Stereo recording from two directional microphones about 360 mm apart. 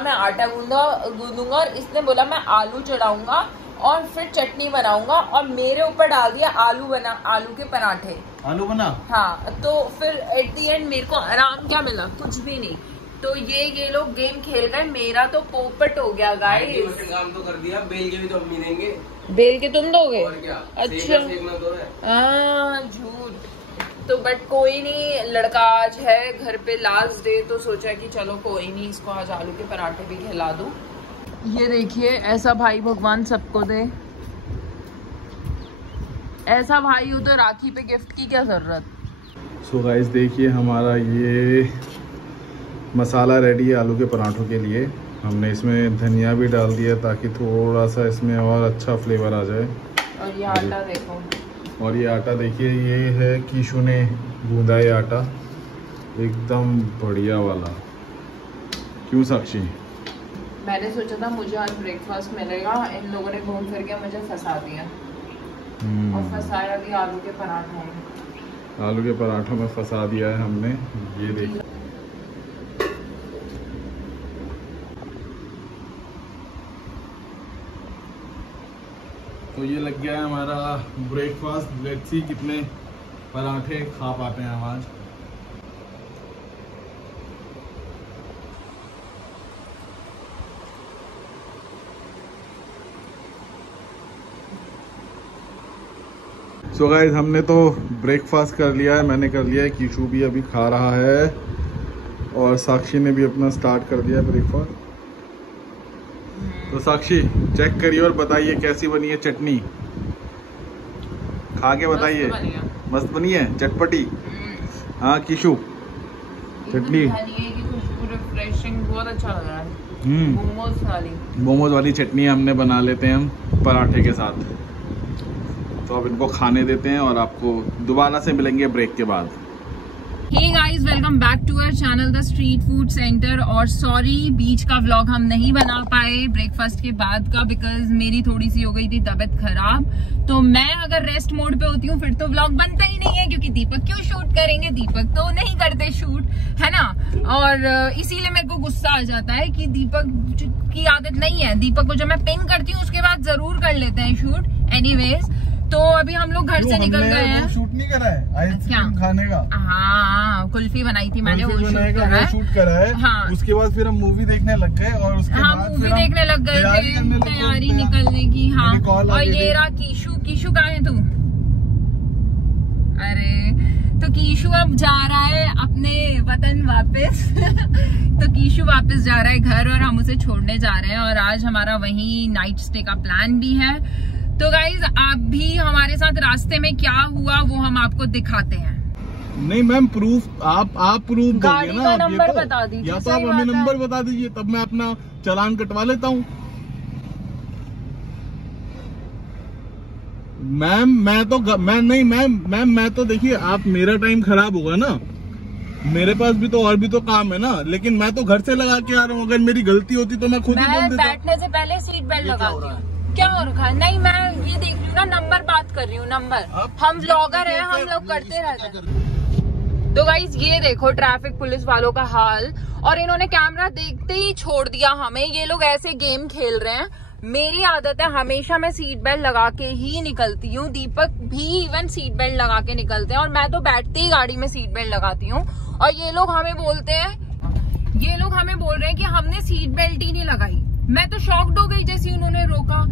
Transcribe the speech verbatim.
मैं आटा गूंदा गूंदूंगा और इसने बोला मैं आलू चढ़ाऊंगा और फिर चटनी बनाऊंगा और मेरे ऊपर डाल दिया आलू बना आलू के पराठे। आलू बना हाँ। तो फिर एट दी एंड मेरे को आराम क्या मिला, कुछ भी नहीं। तो ये ये लोग गेम खेल गए, मेरा तो पोपट हो गया गाइस। काम तो कर दिया, बेल के भी तो अम्मी देंगे। बेल के तुम दोगे? अच्छा हाँ झूठ। तो बट कोई नहीं, लड़का आज है घर पे लास्ट डे, तो सोचा कि चलो कोई नहीं, इसको आज आलू के पराठे भी खिला दूं। ये देखिए ऐसा भाई भगवान सबको दे, ऐसा भाई हो तो राखी पे गिफ्ट की क्या जरूरत। सो गाइस देखिए हमारा ये मसाला रेडी है आलू के पराठों के लिए। हमने इसमें धनिया भी डाल दिया ताकि थोड़ा सा इसमें और अच्छा फ्लेवर आ जाए। और ये आटा देखो, और ये आटा देखिए, ये है कीशु ने गूंदा ये आटा एकदम बढ़िया वाला। क्यों साक्षी? मैंने सोचा था मुझे आज ब्रेकफास्ट मिलेगा, इन लोगों ने घूम फिर के मुझे फंसा दिया। और फंसाया भी आलू के पराठों में। आलू के पराठों में फंसा दिया है हमने। ये देखिए तो ये लग गया है हमारा ब्रेकफास्ट। लेट्स सी कितने पराठे खा पाते हैं हम आज। सो so गाइस हमने तो ब्रेकफास्ट कर लिया है, मैंने कर लिया है, कीशु भी अभी खा रहा है और साक्षी ने भी अपना स्टार्ट कर दिया ब्रेकफास्ट। तो साक्षी चेक करिए और बताइए कैसी बनी है चटनी, खा के बताइए। मस्त बनी है, चटपटी। हाँ कीशु चटनी रिफ्रेशिंग बहुत अच्छा लग रहा है। मोमोज वाली मोमोज वाली चटनी हमने बना लेते हैं हम पराठे के साथ। तो अब इनको खाने देते हैं और आपको दोबारा से मिलेंगे ब्रेक के बाद। Hey guys, welcome back to our channel The Street Food Center। और सॉरी बीच का व्लॉग हम नहीं बना पाए ब्रेकफास्ट के बाद का, बिकॉज मेरी थोड़ी सी हो गई थी तबीयत खराब। तो मैं अगर रेस्ट मोड पे होती हूँ फिर तो व्लॉग बनता ही नहीं है, क्योंकि दीपक क्यों शूट करेंगे, दीपक तो नहीं करते शूट, है ना। और इसीलिए मेरे को गुस्सा आ जाता है कि दीपक की आदत नहीं है। दीपक को जब मैं पिन करती हूँ उसके बाद जरूर कर लेते हैं शूट। एनीवेज तो अभी हम लोग घर से निकल गए हैं। शूट नहीं करा है आइसक्रीम खाने का। हाँ कुल्फी बनाई थी मैंने, वो शूट करा है। शूट करा है। हाँ उसके बाद फिर हम मूवी देखने लग गए और उसके हाँ बाद मूवी देखने लग गए थे, तैयारी निकलने की। हाँ और ये रहा कीशु। कीशु कहाँ है तू? अरे तो कीशु अब जा रहा है अपने वतन वापस। तो कीशु वापस जा रहा है घर और हम उसे छोड़ने जा रहे हैं। और आज हमारा वहीं नाइट स्टे का प्लान भी है। तो गाइज आप भी हमारे साथ रास्ते में क्या हुआ वो हम आपको दिखाते हैं। नहीं मैम प्रूफ आप आप प्रूफ दोगे ना, नंबर बता दीजिए, या तो आप हमें नंबर बता दीजिए तब मैं अपना चालान कटवा लेता हूँ। मैम मैं तो मैं नहीं मैम मैम मैं तो देखिए आप, मेरा टाइम खराब होगा ना, मेरे पास भी तो और भी तो काम है ना। लेकिन मैं तो घर से लगा के आ रहा हूँ, अगर मेरी गलती होती तो मैं खुद ही बोल देता। बैठने से पहले सीट बेल्ट लगाती हूँ। क्या हो रखा है? नहीं मैं ये देख रही हूँ ना, नंबर बात कर रही हूँ, नंबर। हम व्लॉगर हैं, हम लोग करते रहते हैं। तो गाइज ये देखो ट्रैफिक पुलिस वालों का हाल, और इन्होंने कैमरा देखते ही छोड़ दिया हमें। ये लोग ऐसे गेम खेल रहे हैं। मेरी आदत है हमेशा मैं सीट बेल्ट लगा के ही निकलती हूँ, दीपक भी इवन सीट बेल्ट लगा के निकलते हैं, और मैं तो बैठते ही गाड़ी में सीट बेल्ट लगाती हूँ। और ये लोग हमें बोलते हैं ये लोग हमें बोल रहे हैं कि हमने सीट बेल्ट ही नहीं लगाई। मैं तो शॉक्ड हो गई जैसे उन्होंने रोका।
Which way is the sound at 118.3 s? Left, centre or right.
Centre.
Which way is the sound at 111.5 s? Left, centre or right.
Centre.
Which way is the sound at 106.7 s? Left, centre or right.
Centre.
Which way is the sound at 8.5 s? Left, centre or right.
Centre.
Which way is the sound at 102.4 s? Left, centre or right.
Centre.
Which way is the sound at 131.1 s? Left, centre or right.
Centre.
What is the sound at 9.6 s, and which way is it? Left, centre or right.
A woman's voice, centre.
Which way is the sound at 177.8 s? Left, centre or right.
Centre.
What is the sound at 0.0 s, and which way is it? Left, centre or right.
A woman's voice, centre.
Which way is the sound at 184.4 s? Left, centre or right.
Centre.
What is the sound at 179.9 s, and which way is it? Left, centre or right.
Speech, centre.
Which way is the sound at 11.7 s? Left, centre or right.
Centre.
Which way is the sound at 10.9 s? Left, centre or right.
Centre.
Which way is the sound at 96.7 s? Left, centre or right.
Centre.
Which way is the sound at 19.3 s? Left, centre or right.
Right.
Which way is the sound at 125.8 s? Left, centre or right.
Centre.